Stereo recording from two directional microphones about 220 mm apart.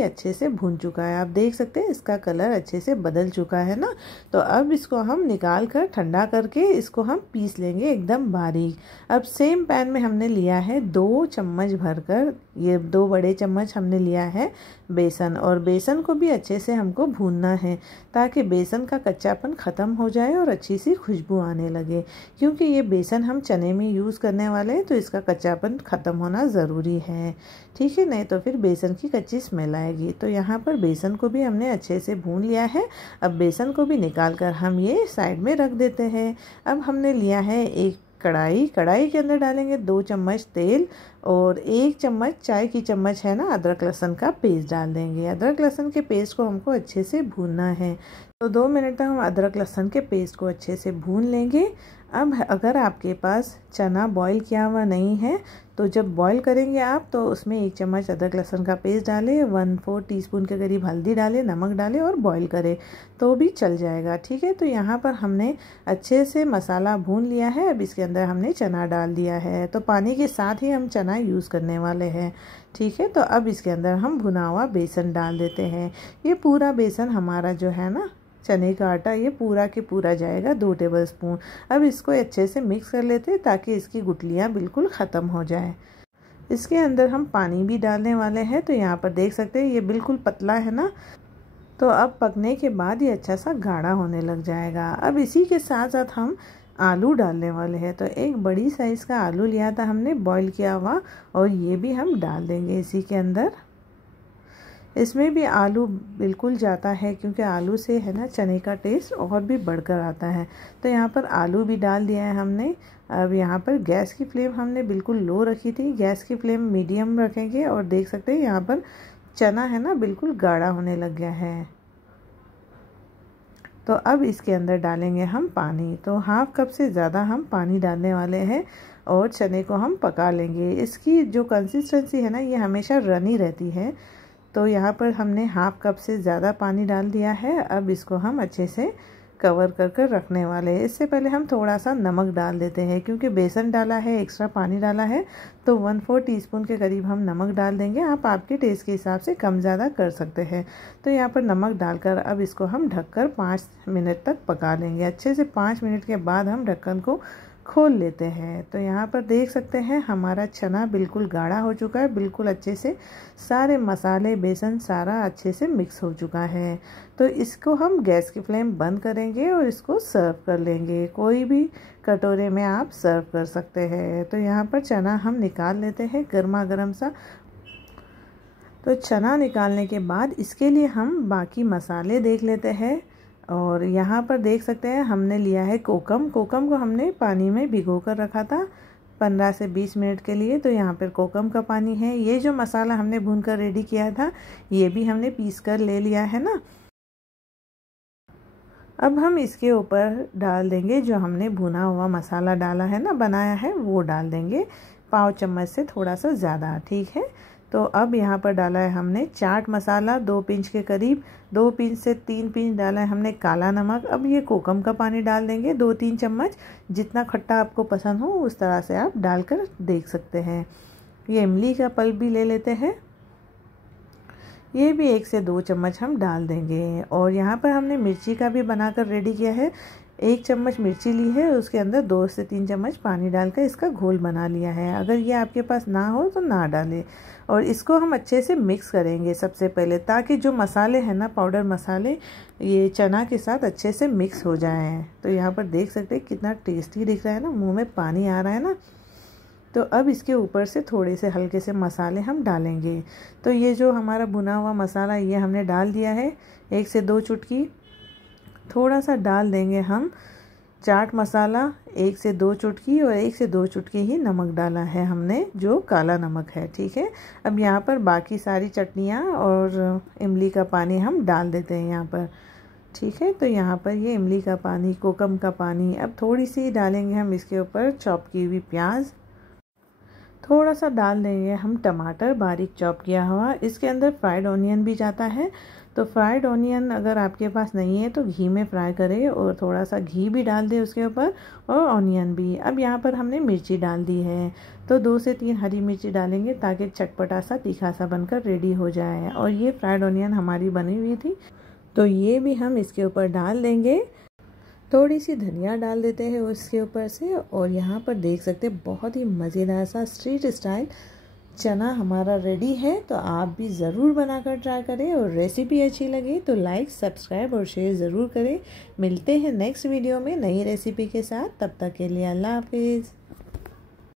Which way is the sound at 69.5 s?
20° left (ahead or behind).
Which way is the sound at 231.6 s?
15° left (ahead or behind).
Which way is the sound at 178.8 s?
15° left (ahead or behind).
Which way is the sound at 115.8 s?
15° left (ahead or behind).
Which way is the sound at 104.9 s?
20° left (ahead or behind).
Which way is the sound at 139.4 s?
15° left (ahead or behind).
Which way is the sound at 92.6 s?
15° left (ahead or behind).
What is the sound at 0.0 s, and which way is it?
A woman's voice, 20° left (ahead or behind).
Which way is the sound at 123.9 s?
15° left (ahead or behind).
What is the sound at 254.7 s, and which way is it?
A woman's voice, 15° left (ahead or behind).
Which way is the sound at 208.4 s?
15° left (ahead or behind).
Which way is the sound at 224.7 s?
15° left (ahead or behind).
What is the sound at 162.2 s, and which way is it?
Speech, 15° left (ahead or behind).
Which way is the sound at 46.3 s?
15° left (ahead or behind).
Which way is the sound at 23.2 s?
15° left (ahead or behind).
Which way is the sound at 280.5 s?
15° left (ahead or behind).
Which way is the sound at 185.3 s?
15° left (ahead or behind).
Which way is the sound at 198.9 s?
15° left (ahead or behind).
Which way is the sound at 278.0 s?
15° left (ahead or behind).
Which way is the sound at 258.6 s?
15° left (ahead or behind).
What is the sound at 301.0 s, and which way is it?
A woman's voice, 15° left (ahead or behind).